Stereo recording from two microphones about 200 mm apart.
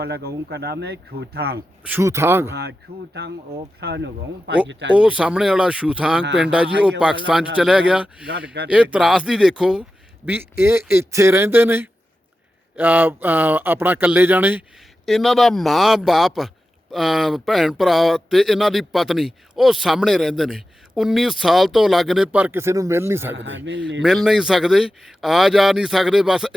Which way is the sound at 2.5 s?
60° right (ahead or behind).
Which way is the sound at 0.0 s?
55° right (ahead or behind).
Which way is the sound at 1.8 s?
10° right (ahead or behind).